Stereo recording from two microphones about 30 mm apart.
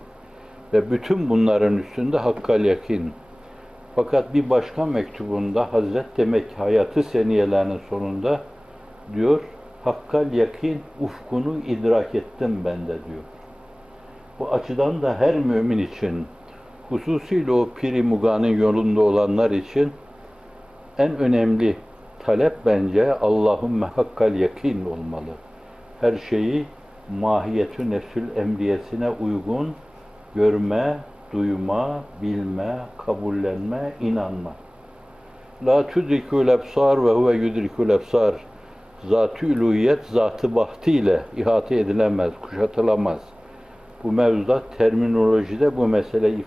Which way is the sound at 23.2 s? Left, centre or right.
Right.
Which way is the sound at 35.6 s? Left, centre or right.
Centre.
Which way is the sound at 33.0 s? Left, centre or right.
Centre.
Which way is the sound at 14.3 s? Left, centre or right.
Centre.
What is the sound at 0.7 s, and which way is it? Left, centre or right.
Speech, centre.